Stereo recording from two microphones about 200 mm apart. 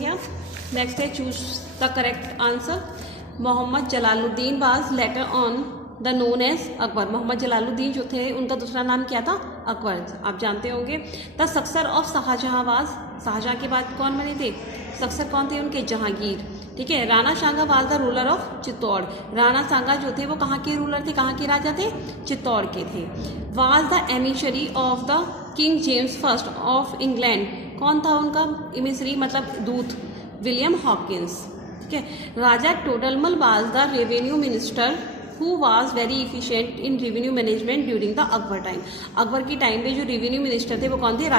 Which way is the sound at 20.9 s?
25° right (ahead or behind).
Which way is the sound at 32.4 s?
30° right (ahead or behind).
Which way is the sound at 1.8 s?
30° right (ahead or behind).